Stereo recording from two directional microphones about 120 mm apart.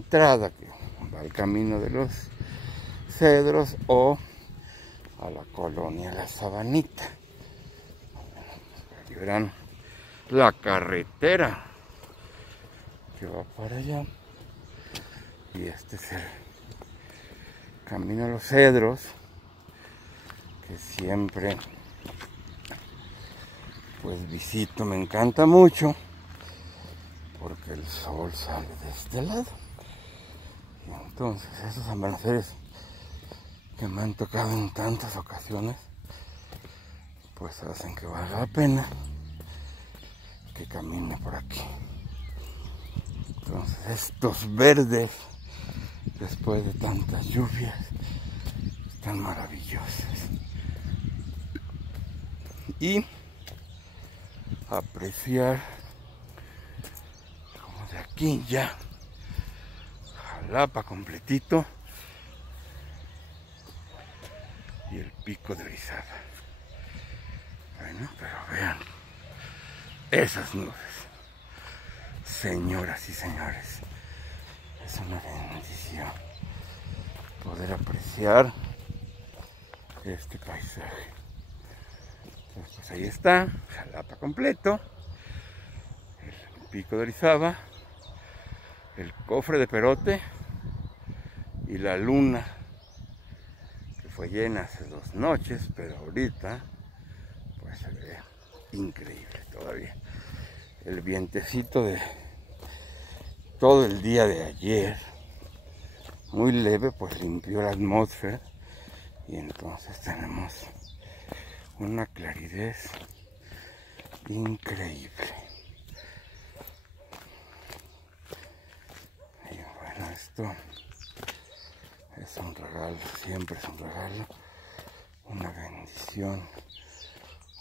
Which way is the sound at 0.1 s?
35° right (ahead or behind).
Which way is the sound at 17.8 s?
25° right (ahead or behind).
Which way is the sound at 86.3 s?
15° right (ahead or behind).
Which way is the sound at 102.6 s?
30° right (ahead or behind).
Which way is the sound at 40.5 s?
35° right (ahead or behind).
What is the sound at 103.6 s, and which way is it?
Speech, 20° right (ahead or behind).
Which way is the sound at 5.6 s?
25° right (ahead or behind).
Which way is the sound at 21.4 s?
30° right (ahead or behind).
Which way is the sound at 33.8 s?
40° right (ahead or behind).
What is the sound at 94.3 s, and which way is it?
Speech, 20° right (ahead or behind).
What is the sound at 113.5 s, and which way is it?
Sniff, 25° right (ahead or behind).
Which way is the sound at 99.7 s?
25° right (ahead or behind).